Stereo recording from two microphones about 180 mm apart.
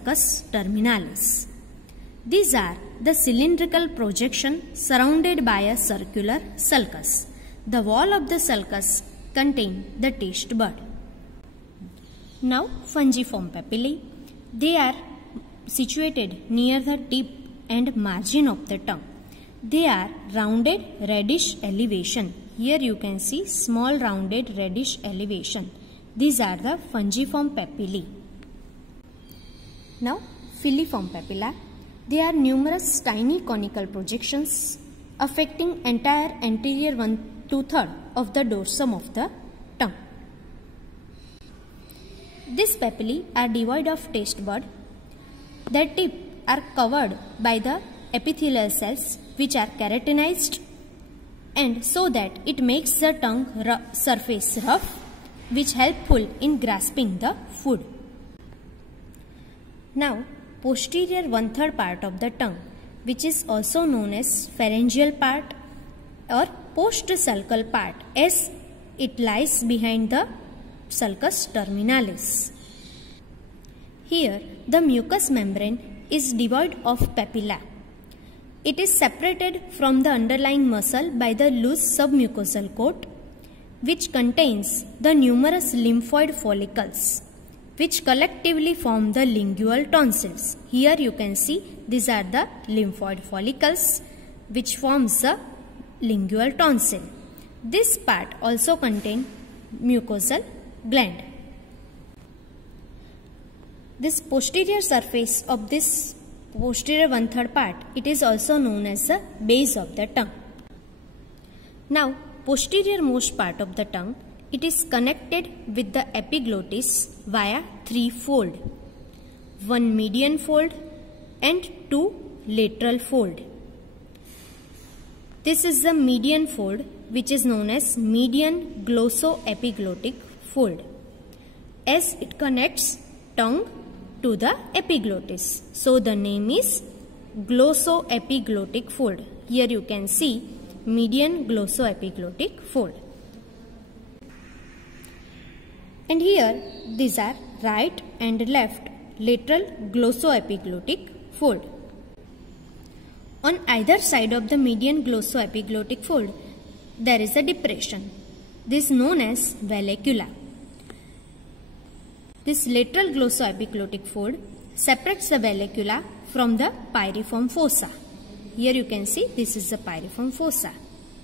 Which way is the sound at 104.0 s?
40° left (ahead or behind).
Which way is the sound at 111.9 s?
40° left (ahead or behind).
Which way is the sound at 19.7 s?
35° left (ahead or behind).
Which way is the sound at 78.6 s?
40° left (ahead or behind).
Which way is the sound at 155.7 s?
35° left (ahead or behind).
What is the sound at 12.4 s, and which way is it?
A woman's voice, 35° left (ahead or behind).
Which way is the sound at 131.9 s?
35° left (ahead or behind).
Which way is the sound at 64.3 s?
40° left (ahead or behind).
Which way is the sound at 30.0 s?
15° left (ahead or behind).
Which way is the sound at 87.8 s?
45° left (ahead or behind).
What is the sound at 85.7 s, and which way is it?
A woman's voice, 45° left (ahead or behind).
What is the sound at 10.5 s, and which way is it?
A woman's voice, 50° left (ahead or behind).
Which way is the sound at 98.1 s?
40° left (ahead or behind).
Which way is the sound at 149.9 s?
35° left (ahead or behind).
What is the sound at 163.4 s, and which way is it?
A woman's voice, 35° left (ahead or behind).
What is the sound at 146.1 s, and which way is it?
A woman's voice, 35° left (ahead or behind).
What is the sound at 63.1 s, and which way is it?
A woman's voice, 40° left (ahead or behind).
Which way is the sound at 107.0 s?
45° left (ahead or behind).